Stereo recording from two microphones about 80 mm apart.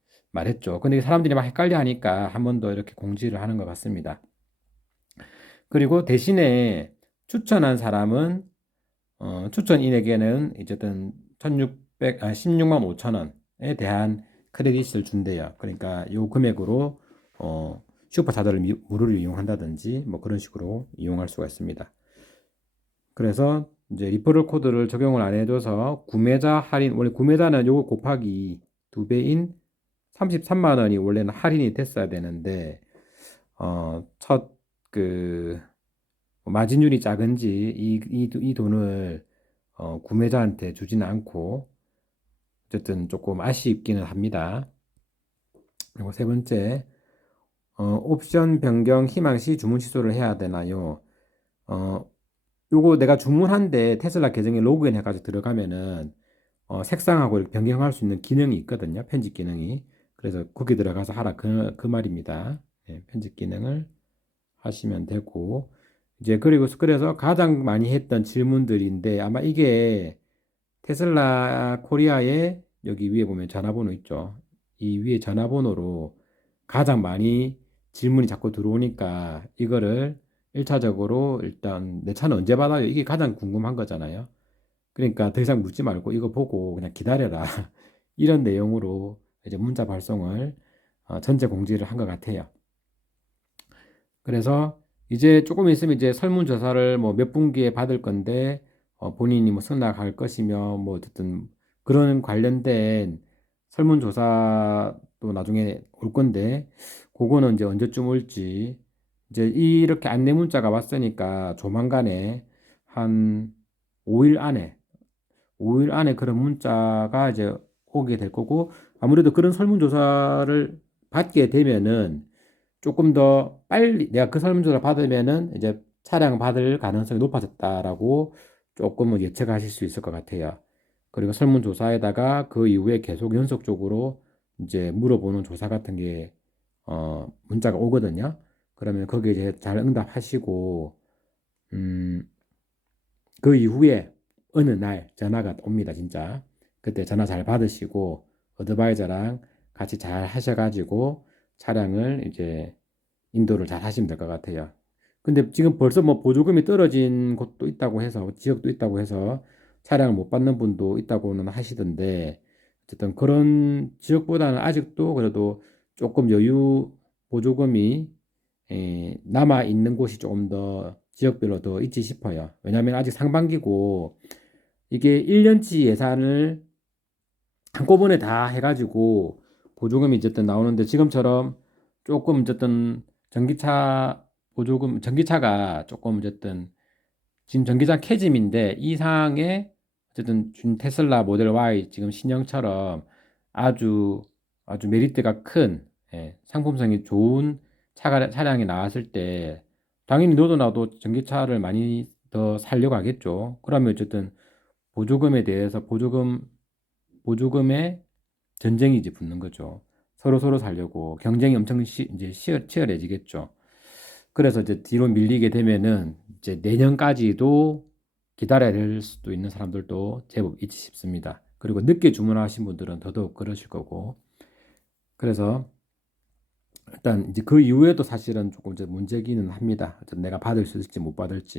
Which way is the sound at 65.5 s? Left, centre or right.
Left.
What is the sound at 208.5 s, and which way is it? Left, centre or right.
Speech, left.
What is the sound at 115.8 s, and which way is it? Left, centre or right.
Speech, left.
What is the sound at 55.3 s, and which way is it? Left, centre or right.
Speech, left.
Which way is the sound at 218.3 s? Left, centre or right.
Left.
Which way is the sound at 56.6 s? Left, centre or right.
Left.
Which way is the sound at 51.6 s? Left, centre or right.
Left.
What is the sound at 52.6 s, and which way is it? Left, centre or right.
Speech, left.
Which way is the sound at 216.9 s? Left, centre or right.
Centre.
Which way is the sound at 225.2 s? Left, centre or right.
Left.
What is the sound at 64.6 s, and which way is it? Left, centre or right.
Speech, left.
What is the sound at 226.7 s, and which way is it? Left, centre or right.
Speech, left.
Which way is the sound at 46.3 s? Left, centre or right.
Left.